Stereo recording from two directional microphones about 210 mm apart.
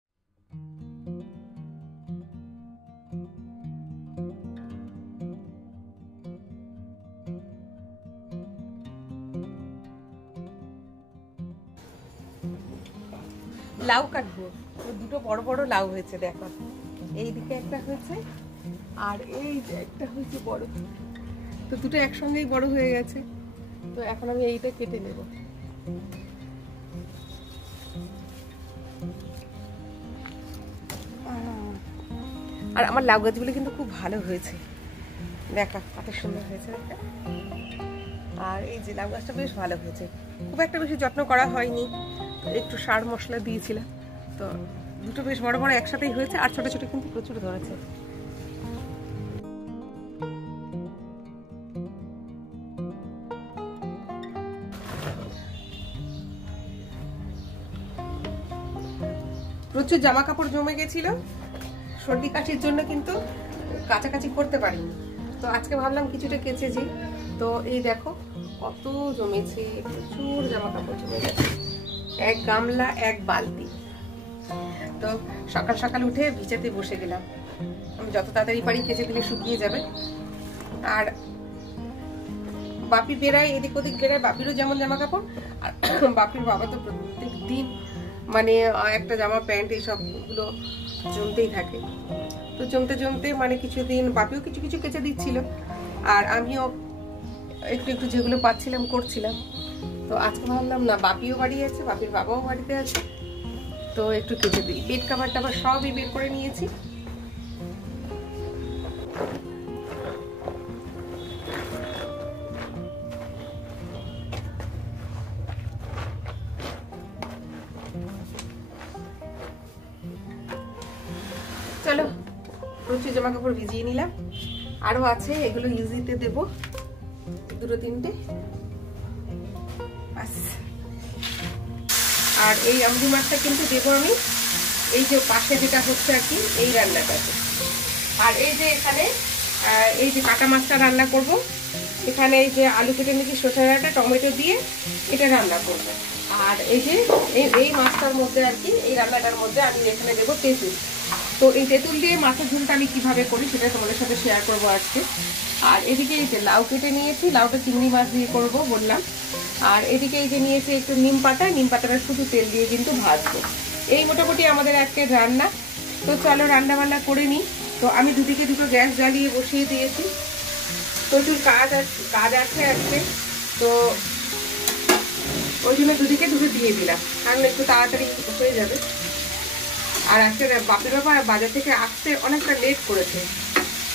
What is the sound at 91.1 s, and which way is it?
Speech, 5° right (ahead or behind).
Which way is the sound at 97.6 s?
Centre (ahead or behind).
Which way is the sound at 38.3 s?
Centre (ahead or behind).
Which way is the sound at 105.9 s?
10° right (ahead or behind).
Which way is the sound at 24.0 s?
25° left (ahead or behind).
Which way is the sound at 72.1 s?
10° left (ahead or behind).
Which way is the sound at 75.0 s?
5° left (ahead or behind).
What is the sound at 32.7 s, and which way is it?
Speech, 10° left (ahead or behind).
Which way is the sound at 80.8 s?
Centre (ahead or behind).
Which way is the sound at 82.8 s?
15° left (ahead or behind).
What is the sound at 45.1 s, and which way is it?
Speech, 5° left (ahead or behind).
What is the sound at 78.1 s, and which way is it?
Speech, centre (ahead or behind).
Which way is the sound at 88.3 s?
5° right (ahead or behind).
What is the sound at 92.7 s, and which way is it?
A woman's voice, 5° right (ahead or behind).